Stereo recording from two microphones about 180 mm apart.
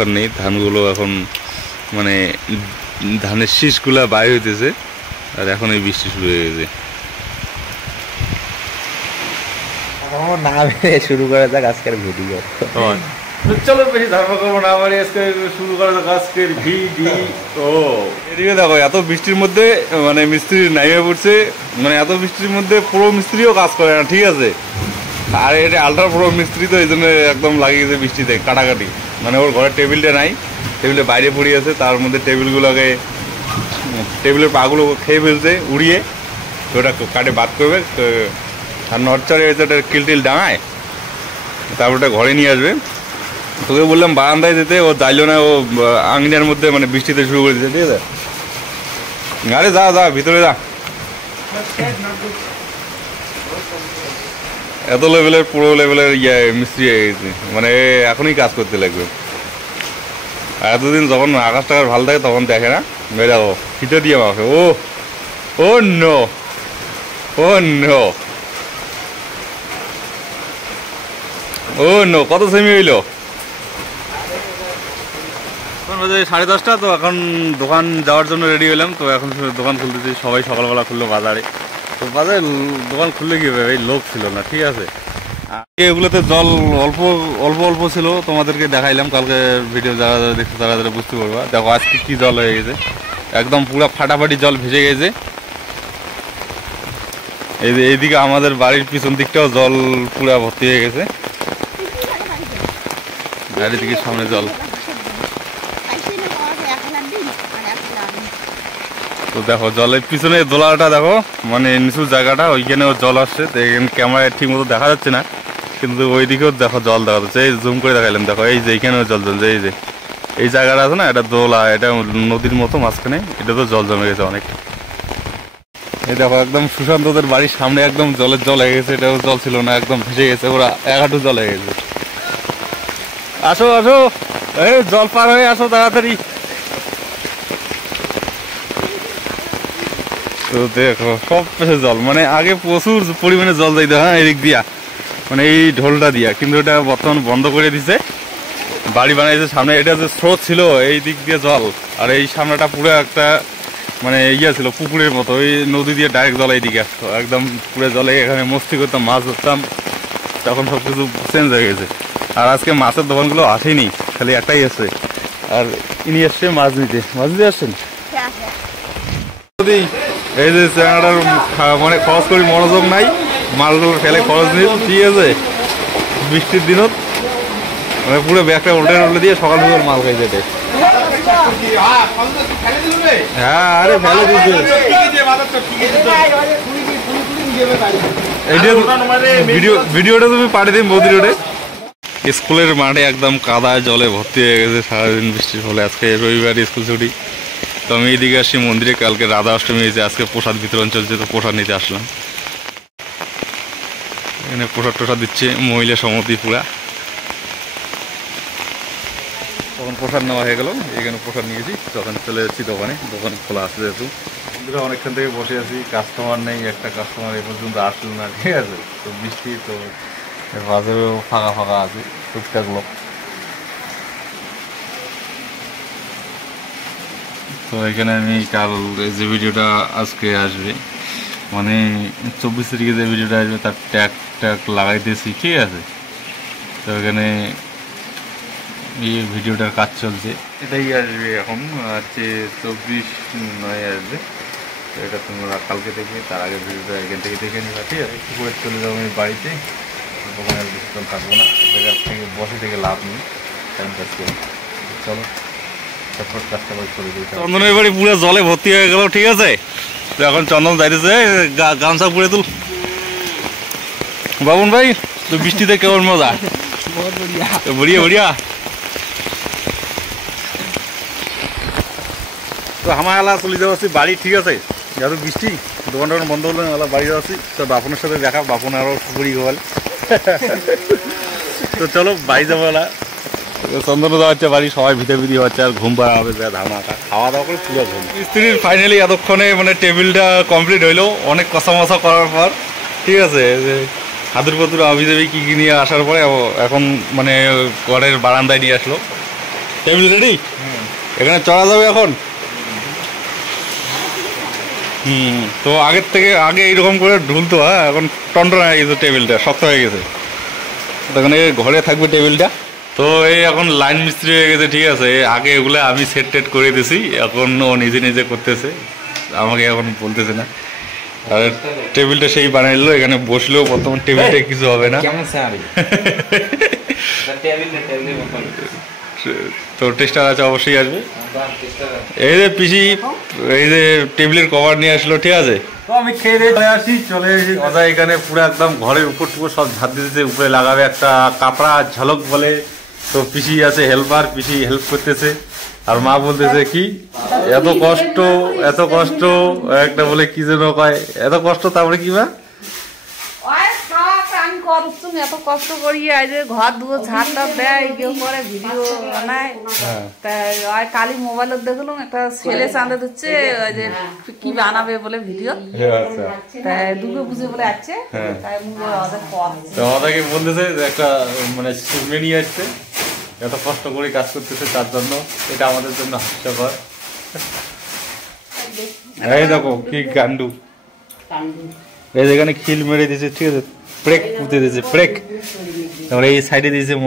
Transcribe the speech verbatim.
নেই, ধানগুলো এখন মানে ধানের শীষগুলা বাইরে হইতেছে আর এখন এই বৃষ্টি শুরু হয়ে গেছে। না শুরু করা যাক আজকের ভিডিও। চলো বেশি ধারণা করবো না, আমার আজকে শুরু করা যাক আজকের ভিডিও। এদিকে দেখো এত বৃষ্টির মধ্যে মানে মিস্ত্রি নাইমে পড়ছে, মানে এত বৃষ্টির মধ্যে পুরো মিস্ত্রিও কাজ করে না, ঠিক আছে। আর এটা আল্ট্রা পুরো মিস্ত্রি তো এই জন্য একদম লাগিয়ে গেছে বৃষ্টিতে কাটাকাটি। মানে ওর ঘরের টেবিলটা নাই, টেবিলে বাইরে পড়ে আছে, তার মধ্যে টেবিলগুলোকে টেবিলের পাগুলো খেয়ে ফেলছে উড়িয়ে, ওটা কাটে বাদ করবে আর নড়চারে হয়েছে ওটা কিলটিল ডাঙায়, তারপর ওটা ঘরে নিয়ে আসবে। তোকে বললাম বারান্দায় যেতে, ও যাইলো না, ও আঙিনার মধ্যে মানে বৃষ্টিতে শুরু করে দিচ্ছে, ঠিক আছে। আরে যা যা ভিতরে যা, এত লেভেলের পুরো লেভেলের ইয়ে মিস্ত্রি হয়ে গেছে, মানে এখনই কাজ করতে লাগবে। আর এতদিন যখন আকাশ টাকার ভালো থাকে তখন দেখে না, বেরাবো ফিতে দিয়ে মাখে। ও ও নো ও নো ও নো কত সেমি হইল? এখন বাজে সাড়ে দশটা, তো এখন দোকান যাওয়ার জন্য রেডি হলাম। তো এখন দোকান খুলতেছি, সবাই সকালবেলা খুললো বাজারে। তো বাজারে দোকান খুললে কি হবে, এই লোক ছিল না, ঠিক আছে। এগুলোতে জল অল্প অল্প অল্প ছিল, তোমাদেরকে দেখাইলাম কালকে ভিডিও, যারা যারা দেখছে তারা যারা বুঝতে পারবা। দেখো আজকে কি জল হয়ে গেছে, একদম পুরো ফাটাফাটি জল ভেসে গেছে। এই যে এইদিকে আমাদের বাড়ির পিছন দিকটাও জল পুরা ভর্তি হয়ে গেছে, গাড়ির দিকে সামনে জল। তো দেখো জলের পিছনে দোলাটা দেখো, মানে নিচু জায়গাটা, ওইখানেও জল আসছে। তো এখানে ক্যামেরায় ঠিক মতো দেখা যাচ্ছে না, কিন্তু ওই দিকেও দেখো জল দেখা যাচ্ছে। এই জুম করে দেখাইলাম, দেখো এই যে এইখানেও জল জমছে। এই যে এই জায়গাটা আছে না, এটা দোলা, এটা নদীর মতো মাঝখানে, এটা তো জল জমে গেছে অনেক। এই দেখো একদম সুশান্তদের বাড়ির সামনে একদম জলের জল হয়ে গেছে, এটাও জল ছিল না, একদম ভেসে গেছে, ওরা এক হাঁটু জল হয়ে গেছে। আসো আসো, এই জল পার হয়ে আসো তাড়াতাড়ি। তো দেখো সব পেছে জল, মানে আগে প্রচুর পরিমাণে জল যাইতো, হ্যাঁ এদিক দিয়া, মানে এই ঢোলটা দিয়া, কিন্তু এটা বর্তমান বন্ধ করে দিছে, বাড়ি বানাইছে সামনে। এটা যে স্রোত ছিল এই দিক দিয়ে জল, আর এই সামনেটা পুরো একটা মানে ইয়ে ছিল পুকুরের মতো, ওই নদী দিয়ে ডাইরেক্ট জল এইদিকে আসতো, একদম পুরো জলে এখানে মস্তি করতাম, মাছ ধরতাম, তখন সব কিছু চেঞ্জ হয়ে গেছে। আর আজকে মাছের দোকানগুলো আসেনি, খালি একটাই আছে, আর ইনি এসছে মাছ নিতে। মাছ নিতে আসছেন? এই যে চ্যাংড়াটার মানে খরচ করি মনোযোগ নাই, মালগুলো ফেলে খরচ নিল, ঠিক আছে। বৃষ্টির দিনত মানে পুরো ব্যাগটা উল্টে উল্টে দিয়ে সকাল সকাল মাল খাইছে এটা। হ্যাঁ আরে ফেলে দিচ্ছে, ভিডিওটা তুমি পাঠিয়ে দিন বৌদির ওটা। স্কুলের মাঠে একদম কাদা জলে ভর্তি হয়ে গেছে সারাদিন বৃষ্টির ফলে। আজকে রবিবার স্কুল ছুটি, তো আমি এইদিকে আসছি মন্দিরে, কালকে রাধা অষ্টমী হয়েছে, আজকে প্রসাদ বিতরণ চলছে, তো প্রসাদ নিতে আসলাম। এখানে প্রসাদ টসাদ দিচ্ছে মহিলা সমিতি পুরা। তখন প্রসাদ নেওয়া হয়ে গেল, এখানে প্রসাদ নিয়েছি, তখন চলে যাচ্ছি দোকানে। দোকান খোলা আছে যেহেতু, বন্ধুরা অনেকক্ষণ থেকে বসে আছি, কাস্টমার নেই, একটা কাস্টমার এ পর্যন্ত আসলো না, ঠিক আছে। তো বৃষ্টি তো বাজারেও ফাঁকা ফাঁকা আছে টুকটাক লোক। তো এখানে আমি কাল যে ভিডিওটা আজকে আসবে, মানে চব্বিশ তারিখে যে ভিডিওটা আসবে তার ট্যাগ ট্যাগ লাগাইতেছি, ঠিক আছে। তো এখানে এই ভিডিওটার কাজ চলছে, এটাই আসবে এখন হচ্ছে চব্বিশ নয় আসবে। তো এটা তোমরা কালকে দেখে, তার আগে ভিডিওটা এখান থেকে দেখে নিবা, ঠিক আছে। একটু করে চলে যাবো আমি বাড়িতে, দোকানে আর বেশিক্ষণ থাকবো না, জায়গার থেকে বসে থেকে লাভ নেই, টাইম পাস করি। চলো চটপট কাজটা করে চলে যাই। চন্দনের বাড়ি পুরো জলে ভর্তি হয়ে গেল, ঠিক আছে। তো এখন চন্দন যাইতেছে, গামছা পুড়ে তুল। বাবুন ভাই তো বৃষ্টিতে কেমন মজা? বড়িয়া বড়িয়া। তো আমার এলা চলে যাচ্ছি বাড়ি, ঠিক আছে। যেহেতু বৃষ্টি দোকান টোকান বন্ধ হলো, এলা বাড়ি যাচ্ছি। তো বাপনের সাথে দেখা, বাপন আরও ঘুরি গোয়াল। তো চলো বাড়ি যাবো এলা। চন্দন দেওয়া হচ্ছে বাড়ি, সবাই ভিতরে ভিতরে হচ্ছে, আর ঘুম পাড়া হবে, ধামাকা খাওয়া দাওয়া করে পুরো ঘুম। স্ত্রীর ফাইনালি এতক্ষণে মানে টেবিলটা কমপ্লিট হইলো, অনেক কষা মশা করার পর, ঠিক আছে। হাতুর পাতুর আবি যাবি কী কী নিয়ে আসার পরে এখন মানে ঘরের বারান্দায় নিয়ে আসলো। টেবিল রেডি, এখানে চড়া যাবে এখন। হুম তো আগের থেকে আগে এইরকম করে ঢুলতো, হ্যাঁ এখন টনটন হয়ে গেছে, টেবিলটা শক্ত হয়ে গেছে। তখন এই ঘরে থাকবে টেবিলটা। তো এই এখন লাইন মিস্ত্রি হয়ে গেছে, ঠিক আছে। আগে এগুলো আমি সেট টেট করে দিছি, এখন ও নিজে নিজে করতেছে, আমাকে এখন বলতেছে না। আর টেবিলটা সেই বানাইলো, এখানে বসলেও বর্তমান টেবিলটা কিছু হবে না। তো টেস্টার আছে, অবশ্যই আসবে। এই যে পিসি এই যে টেবিলের কভার নিয়ে আসলো, ঠিক আছে। তো আমি খেয়ে দিয়ে চলে আসি, চলে এসেছি অজা এখানে পুরো একদম ঘরের উপর টুকুর সব ঝাড় দিতেছে। উপরে লাগাবে একটা কাপড়া ঝলক বলে। তো পিসি আছে হেল্পার, পিসি হেল্প করতেছে। আর মা বলতেছে কি এত কষ্ট এত কষ্ট একটা বলে কি যেন কয়, এত কষ্ট তারপরে কি মা এত কষ্ট করি ঘর দুটো ঝাড়টা দেয়, কেউ করে ভিডিও বানায়। তাই কালি মোবাইলে দেখলাম একটা ছেলে চাঁদে দিচ্ছে ওই যে কি বানাবে বলে ভিডিও, তাই দুটো বুঝে বলে আছে। তাই আমাদেরকে বলতেছে যে একটা মানে শুনে নিয়ে আসছে, এত কষ্ট করে কাজ করতেছে তার জন্য, এটা আমাদের জন্য হাস্যকর। এই দেখো কি গান্ডু, এই যেখানে খিল মেরে দিয়েছে, ঠিক আছে, ব্রেক পুঁতে দিয়েছে, ব্রেক। তারপরে এই সাইডে দিয়েছে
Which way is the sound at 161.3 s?
15° left (ahead or behind).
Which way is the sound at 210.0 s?
5° left (ahead or behind).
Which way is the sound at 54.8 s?
Centre (ahead or behind).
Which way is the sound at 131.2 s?
10° left (ahead or behind).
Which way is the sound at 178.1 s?
5° left (ahead or behind).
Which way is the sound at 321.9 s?
5° left (ahead or behind).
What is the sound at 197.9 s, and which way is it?
Speech, centre (ahead or behind).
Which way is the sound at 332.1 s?
5° left (ahead or behind).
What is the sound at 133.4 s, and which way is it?
Speech, 5° right (ahead or behind).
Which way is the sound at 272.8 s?
5° left (ahead or behind).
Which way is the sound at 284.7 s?
15° right (ahead or behind).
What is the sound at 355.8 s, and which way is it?
A woman's voice, 5° right (ahead or behind).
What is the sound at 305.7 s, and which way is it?
Speech, 5° left (ahead or behind).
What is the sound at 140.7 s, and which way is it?
Speech, centre (ahead or behind).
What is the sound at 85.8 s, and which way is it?
Speech, 10° right (ahead or behind).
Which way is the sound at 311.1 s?
Centre (ahead or behind).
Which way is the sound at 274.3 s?
5° left (ahead or behind).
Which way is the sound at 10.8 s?
15° left (ahead or behind).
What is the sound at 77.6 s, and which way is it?
Speech, 15° left (ahead or behind).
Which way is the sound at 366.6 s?
15° right (ahead or behind).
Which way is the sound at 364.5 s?
25° right (ahead or behind).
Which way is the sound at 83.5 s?
15° left (ahead or behind).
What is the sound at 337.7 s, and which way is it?
A man's voice, centre (ahead or behind).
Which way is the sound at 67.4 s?
5° right (ahead or behind).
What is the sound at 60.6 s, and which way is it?
Speech, centre (ahead or behind).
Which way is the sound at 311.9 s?
25° left (ahead or behind).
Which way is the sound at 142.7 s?
Centre (ahead or behind).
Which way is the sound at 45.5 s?
5° right (ahead or behind).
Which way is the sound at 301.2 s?
20° left (ahead or behind).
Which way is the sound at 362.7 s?
15° right (ahead or behind).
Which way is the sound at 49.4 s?
10° right (ahead or behind).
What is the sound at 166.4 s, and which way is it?
Speech, 10° left (ahead or behind).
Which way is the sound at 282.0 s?
5° left (ahead or behind).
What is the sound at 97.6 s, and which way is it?
Speech, 5° left (ahead or behind).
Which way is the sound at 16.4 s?
10° left (ahead or behind).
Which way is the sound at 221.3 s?
30° left (ahead or behind).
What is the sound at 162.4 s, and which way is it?
Speech, 5° left (ahead or behind).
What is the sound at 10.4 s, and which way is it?
Speech, 35° left (ahead or behind).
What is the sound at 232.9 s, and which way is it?
Speech, centre (ahead or behind).